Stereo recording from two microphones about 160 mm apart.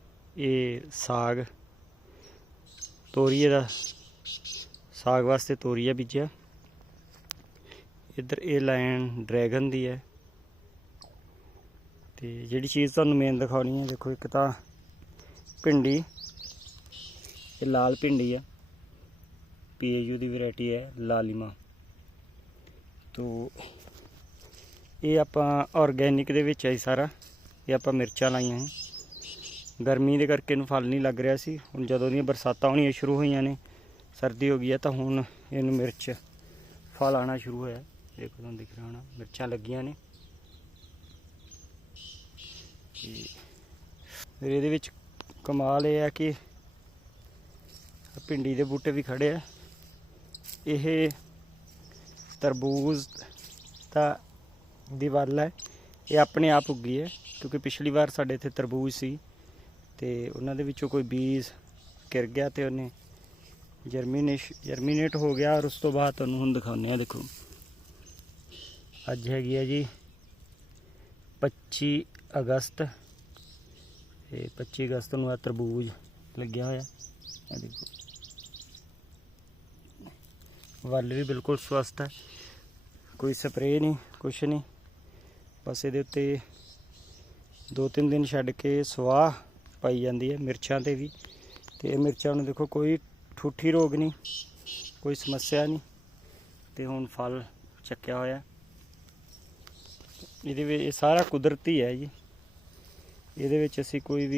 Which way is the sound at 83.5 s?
10° left (ahead or behind).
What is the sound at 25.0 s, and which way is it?
Speech, 10° left (ahead or behind).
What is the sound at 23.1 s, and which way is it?
Speech, 40° left (ahead or behind).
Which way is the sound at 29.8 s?
10° left (ahead or behind).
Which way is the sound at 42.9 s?
10° right (ahead or behind).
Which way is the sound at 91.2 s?
25° left (ahead or behind).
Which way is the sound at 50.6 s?
5° left (ahead or behind).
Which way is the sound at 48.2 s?
Centre (ahead or behind).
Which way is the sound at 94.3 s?
60° left (ahead or behind).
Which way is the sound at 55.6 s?
15° left (ahead or behind).